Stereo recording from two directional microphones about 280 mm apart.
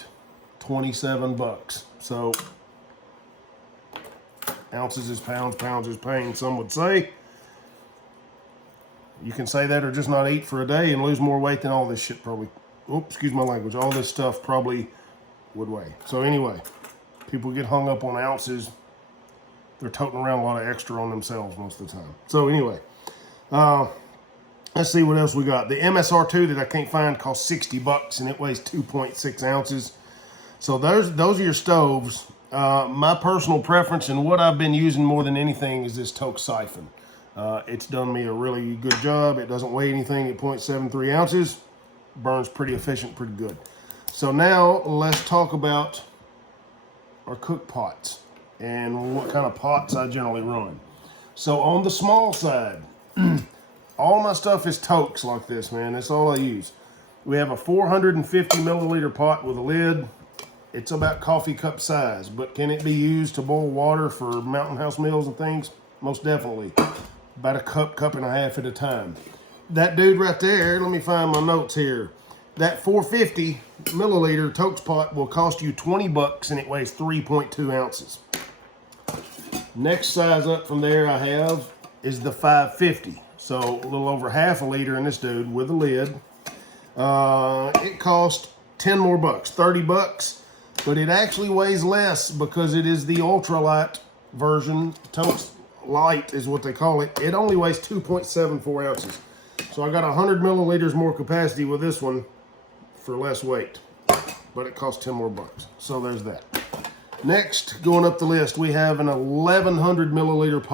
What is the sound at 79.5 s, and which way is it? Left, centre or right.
Speech, centre.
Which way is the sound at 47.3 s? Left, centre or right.
Centre.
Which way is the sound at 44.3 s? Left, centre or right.
Centre.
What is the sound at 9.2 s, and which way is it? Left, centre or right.
Speech, centre.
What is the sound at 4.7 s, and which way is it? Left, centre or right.
Speech, centre.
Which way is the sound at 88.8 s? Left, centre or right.
Centre.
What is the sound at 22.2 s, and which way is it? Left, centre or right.
Speech, centre.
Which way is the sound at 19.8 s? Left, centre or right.
Centre.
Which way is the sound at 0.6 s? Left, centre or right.
Centre.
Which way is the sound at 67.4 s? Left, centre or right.
Centre.